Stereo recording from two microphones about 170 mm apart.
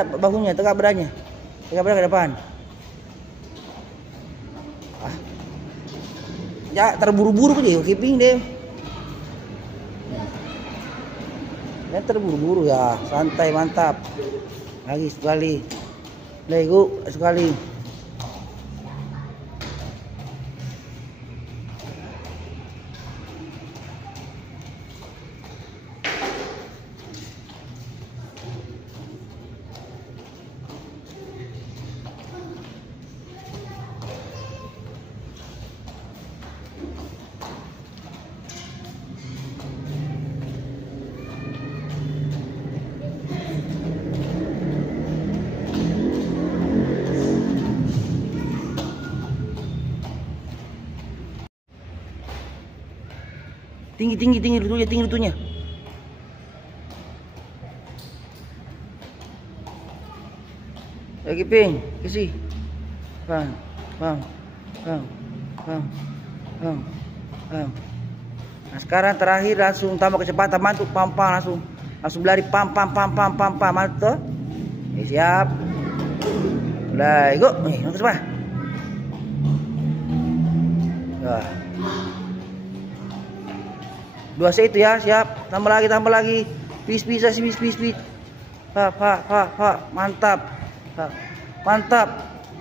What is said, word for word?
bahunya, tegak badannya. Tegak badan ke depan. Ah. Ya, terburu-buru aja keeping deh. Ya terburu-buru ya, santai mantap. Lagi sekali. Lego sekali. Tinggi, tinggi, tinggi lutunya, tinggi lutunya. Lagi ping, kasih. Bang, bang, bang, bang, bang, bang. Nah sekarang terakhir langsung tambah kecepatan, mantuk, pam, pam, langsung, langsung berlari, pam, pam, pam, pam, pam, pam, mantuk. Oke, siap. Mulai, go. Nih, langsung cepat. Nah. Dua set itu ya, siap. Tambah lagi, tambah lagi. Pis, pis, pis, pis, pis. Ha, ha, ha, ha. Mantap. Ha. Mantap.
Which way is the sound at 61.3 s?
10° right (ahead or behind).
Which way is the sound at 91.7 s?
20° right (ahead or behind).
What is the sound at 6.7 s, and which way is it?
Speech, 20° right (ahead or behind).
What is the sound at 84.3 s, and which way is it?
A man's voice, 15° right (ahead or behind).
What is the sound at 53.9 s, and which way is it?
Speech, 10° right (ahead or behind).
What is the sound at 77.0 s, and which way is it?
A man's voice, 15° right (ahead or behind).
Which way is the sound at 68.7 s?
15° right (ahead or behind).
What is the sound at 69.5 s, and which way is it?
A man's voice, 15° right (ahead or behind).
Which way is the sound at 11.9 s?
20° right (ahead or behind).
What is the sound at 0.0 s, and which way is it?
A man's voice, 20° right (ahead or behind).